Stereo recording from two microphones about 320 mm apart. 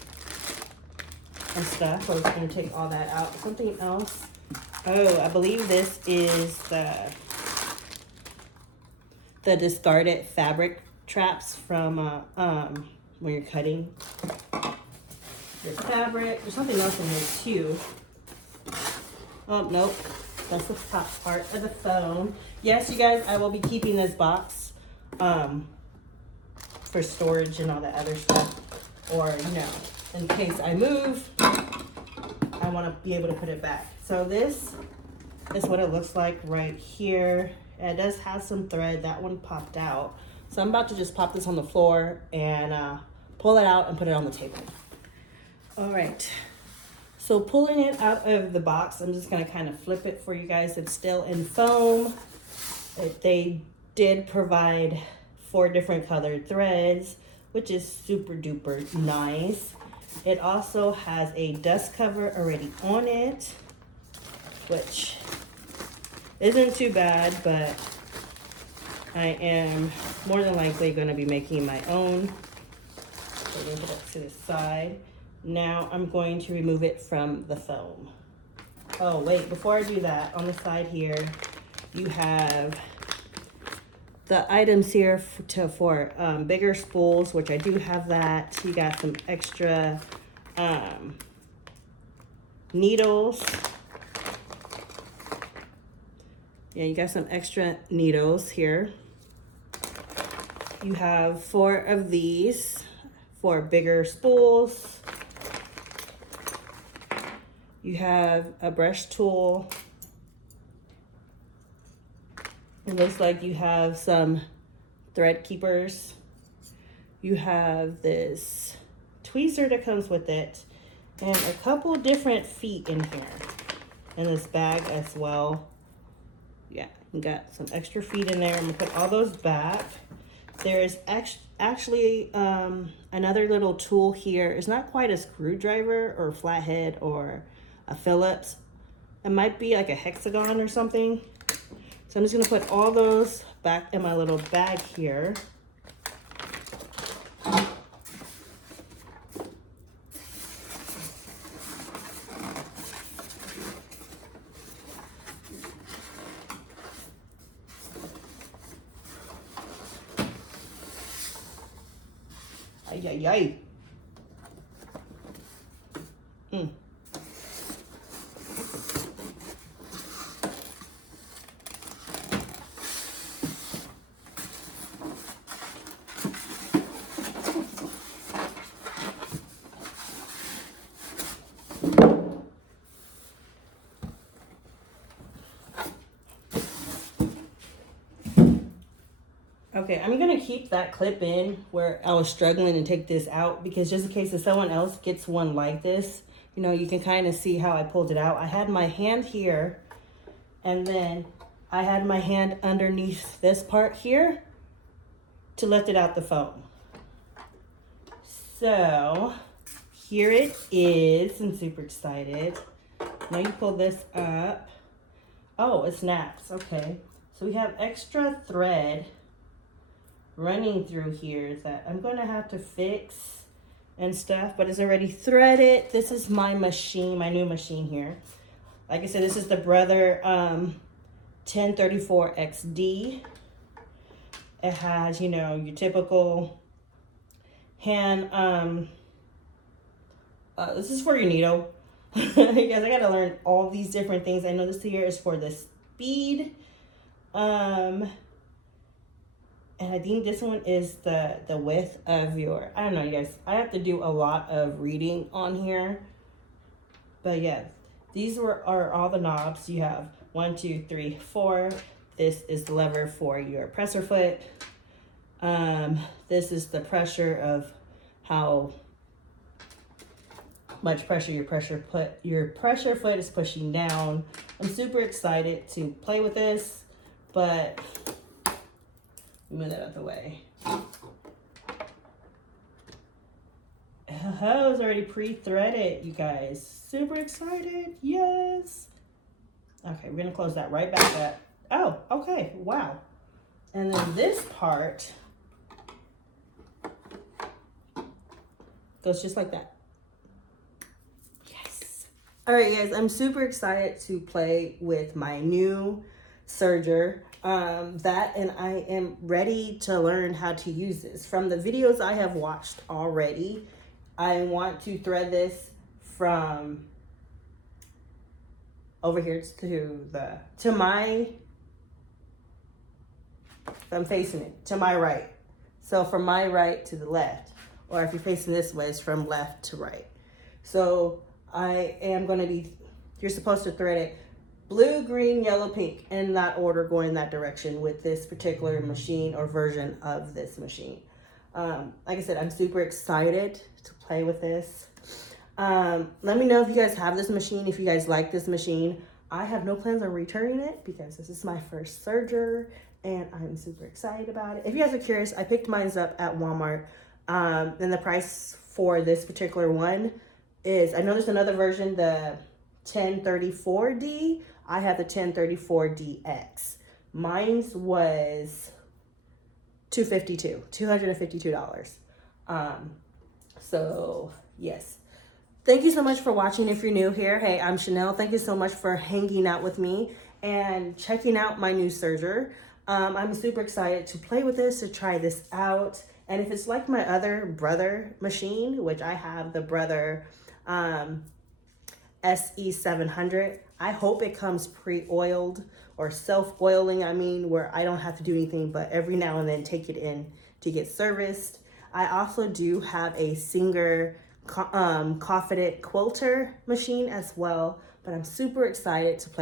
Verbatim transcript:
and stuff. I was going to take all that out. Something else. Oh, I believe this is the, the discarded fabric traps from uh, um, when you're cutting your fabric. There's something else in here too. Oh, nope. That's the top part of the phone. Yes, you guys, I will be keeping this box um, for storage and all that other stuff. Or, you know, in case I move, I want to be able to put it back. So this is what it looks like right here. It does have some thread. That one popped out. So I'm about to just pop this on the floor and uh, pull it out and put it on the table. All right. So pulling it out of the box, I'm just going to kind of flip it for you guys. It's still in foam. It, they did provide four different colored threads, which is super duper nice. It also has a dust cover already on it, which isn't too bad, but I am more than likely going to be making my own. So I'm going to put it to the side. Now I'm going to remove it from the foam. Oh, wait, before I do that, on the side here, you have the items here for, to, for um, bigger spools, which I do have that. You got some extra um, needles. Yeah, you got some extra needles here. You have four of these for bigger spools. You have a brush tool. It looks like you have some thread keepers. You have this tweezer that comes with it and a couple different feet in here in this bag as well. Yeah, you got some extra feet in there. I'm gonna put all those back. There is actually um, another little tool here. It's not quite a screwdriver or flathead or a Phillips. It might be like a hexagon or something. So I'm just gonna put all those back in my little bag here. Ay, ay, ay. Mm. Okay, I'm gonna keep that clip in where I was struggling to take this out, because just in case if someone else gets one like this, you know, you can kind of see how I pulled it out. I had my hand here, and then I had my hand underneath this part here to lift it out the foam. So here it is. I'm super excited. Now you pull this up. Oh, it snaps. Okay, so we have extra thread running through here that I'm going to have to fix and stuff, but it's already threaded. This is my machine, my new machine here. Like I said, this is the Brother um, ten thirty-four X D. It has, you know, your typical hand, um, uh, this is for your needle. You guys, I got to learn all these different things. I know this here is for the speed. Um, and I think this one is the, the width of your, I don't know, you guys, I have to do a lot of reading on here. But yeah, these were, are all the knobs. You have one, two, three, four. This is the lever for your presser foot. Um, this is the pressure of how much pressure your pressure put your pressure foot is pushing down. I'm super excited to play with this, but move that out of the way. Oh, it's already pre-threaded, you guys. Super excited. Yes. Okay, we're gonna close that right back up. Oh, okay. Wow. And then this part goes just like that. Yes. All right, guys, I'm super excited to play with my new serger. Um, that and I am ready to learn how to use this. From the videos I have watched already, I want to thread this from over here to the to my I'm facing it to my right. So from my right to the left, or if you're facing this way, it's from left to right. So I am going to be, you're supposed to thread it blue, green, yellow, pink, in that order, going that direction with this particular machine or version of this machine. Um, like I said, I'm super excited to play with this. Um, let me know if you guys have this machine, if you guys like this machine. I have no plans on returning it because this is my first serger and I'm super excited about it. If you guys are curious, I picked mine up at Walmart. Um, and the price for this particular one is, I know there's another version, the ten thirty-four D. I have the ten thirty-four D X. Mine's was two hundred fifty-two dollars, two hundred fifty-two dollars. Um, so yes. Thank you so much for watching. If you're new here, hey, I'm Chanel. Thank you so much for hanging out with me and checking out my new serger. Um, I'm super excited to play with this, to try this out. And if it's like my other Brother machine, which I have the Brother um, S E seven hundred, I hope it comes pre-oiled or self-oiling, I mean, where I don't have to do anything but every now and then take it in to get serviced. I also do have a Singer um, Confident Quilter machine as well, but I'm super excited to play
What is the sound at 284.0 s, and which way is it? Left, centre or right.
Speech, centre.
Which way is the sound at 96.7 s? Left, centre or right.
Right.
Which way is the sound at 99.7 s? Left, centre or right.
Centre.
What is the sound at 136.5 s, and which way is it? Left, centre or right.
A woman's voice, right.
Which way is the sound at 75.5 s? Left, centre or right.
Right.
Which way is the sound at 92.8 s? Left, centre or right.
Right.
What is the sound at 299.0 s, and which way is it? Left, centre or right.
A woman's voice, centre.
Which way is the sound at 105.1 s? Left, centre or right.
Centre.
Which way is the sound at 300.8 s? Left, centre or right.
Right.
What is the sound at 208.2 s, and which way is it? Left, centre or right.
A woman's voice, centre.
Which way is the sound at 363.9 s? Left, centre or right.
Centre.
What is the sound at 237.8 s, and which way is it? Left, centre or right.
A woman's voice, centre.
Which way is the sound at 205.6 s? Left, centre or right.
Centre.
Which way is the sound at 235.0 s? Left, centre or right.
Right.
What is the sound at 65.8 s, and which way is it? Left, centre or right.
Crumpling, centre.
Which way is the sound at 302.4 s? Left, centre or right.
Centre.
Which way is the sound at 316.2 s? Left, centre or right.
Centre.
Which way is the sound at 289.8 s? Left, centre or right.
Centre.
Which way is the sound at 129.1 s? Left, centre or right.
Centre.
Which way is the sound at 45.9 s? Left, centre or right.
Right.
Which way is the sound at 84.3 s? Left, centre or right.
Right.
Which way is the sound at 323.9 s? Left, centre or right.
Centre.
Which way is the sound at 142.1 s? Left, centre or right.
Right.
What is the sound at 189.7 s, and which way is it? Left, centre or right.
A woman's voice, right.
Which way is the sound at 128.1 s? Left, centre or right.
Centre.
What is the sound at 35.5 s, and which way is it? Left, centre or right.
Speech, centre.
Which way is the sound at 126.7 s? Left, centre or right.
Right.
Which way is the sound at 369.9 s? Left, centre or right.
Centre.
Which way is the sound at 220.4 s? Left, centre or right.
Centre.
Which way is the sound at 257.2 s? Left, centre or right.
Centre.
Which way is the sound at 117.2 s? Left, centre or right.
Right.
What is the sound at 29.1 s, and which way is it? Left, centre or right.
Speech, centre.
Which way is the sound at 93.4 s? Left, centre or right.
Centre.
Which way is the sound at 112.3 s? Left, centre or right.
Centre.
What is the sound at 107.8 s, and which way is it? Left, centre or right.
Speech, right.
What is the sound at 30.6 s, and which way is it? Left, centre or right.
Speech, centre.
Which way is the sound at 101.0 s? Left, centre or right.
Right.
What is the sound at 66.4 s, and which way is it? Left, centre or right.
Speech, right.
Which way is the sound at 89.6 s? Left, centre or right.
Right.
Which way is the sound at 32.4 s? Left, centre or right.
Centre.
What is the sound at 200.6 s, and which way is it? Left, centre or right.
Speech, centre.